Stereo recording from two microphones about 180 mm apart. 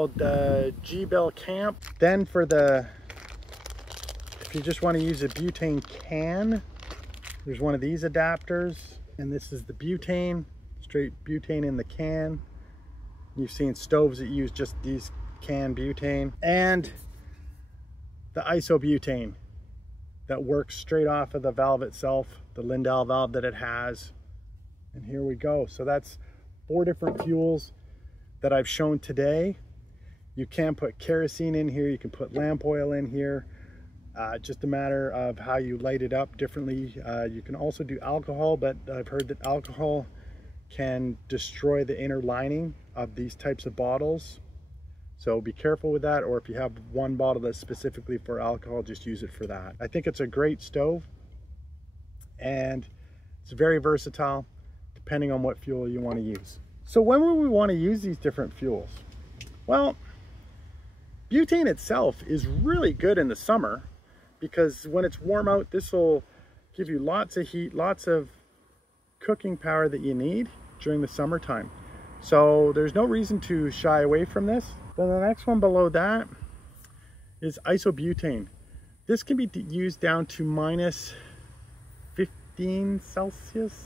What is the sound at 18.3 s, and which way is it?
Speech, 5° left (ahead or behind).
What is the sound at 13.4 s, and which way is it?
Speech, 5° left (ahead or behind).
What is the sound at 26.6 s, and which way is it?
Speech, 20° right (ahead or behind).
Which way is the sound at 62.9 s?
Centre (ahead or behind).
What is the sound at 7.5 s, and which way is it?
Speech, 5° left (ahead or behind).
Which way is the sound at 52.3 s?
5° left (ahead or behind).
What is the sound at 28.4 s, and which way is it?
Speech, 5° left (ahead or behind).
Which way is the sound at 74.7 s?
20° right (ahead or behind).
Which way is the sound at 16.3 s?
20° right (ahead or behind).